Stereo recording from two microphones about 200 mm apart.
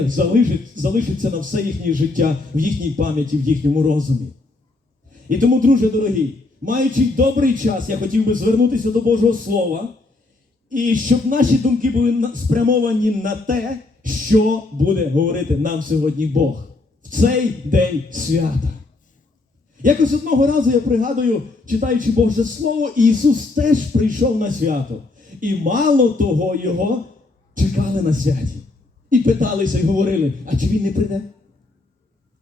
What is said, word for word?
залишить, залишиться на все їхнє життя в їхній пам'яті, в їхньому розумі. І тому, друже дорогий, маючи добрий час, я хотів би звернутися до Божого Слова, і щоб наші думки були спрямовані на те, що буде говорити нам сьогодні Бог в цей день свята. Якось одного разу, я пригадую, читаючи Боже Слово, Ісус теж прийшов на свято. І мало того, Його чекали на святі. І питалися, і говорили, а чи Він не прийде?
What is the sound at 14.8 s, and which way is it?
A man's voice, 40° right (ahead or behind).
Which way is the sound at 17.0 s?
40° right (ahead or behind).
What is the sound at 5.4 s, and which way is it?
A man's voice, 40° right (ahead or behind).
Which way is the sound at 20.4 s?
40° right (ahead or behind).